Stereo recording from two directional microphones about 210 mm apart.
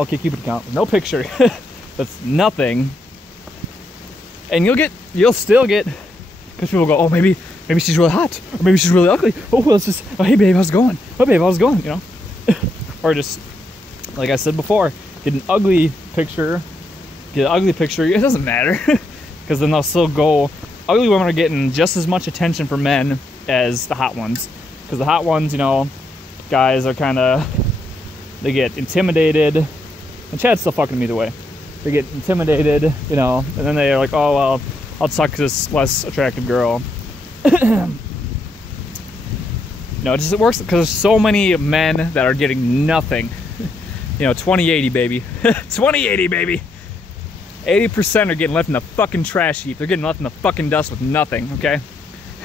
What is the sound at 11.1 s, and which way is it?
Speech, 10° right (ahead or behind).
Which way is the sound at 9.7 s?
15° right (ahead or behind).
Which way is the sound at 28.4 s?
Centre (ahead or behind).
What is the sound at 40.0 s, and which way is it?
Speech, 5° left (ahead or behind).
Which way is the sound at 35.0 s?
Centre (ahead or behind).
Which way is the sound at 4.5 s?
5° left (ahead or behind).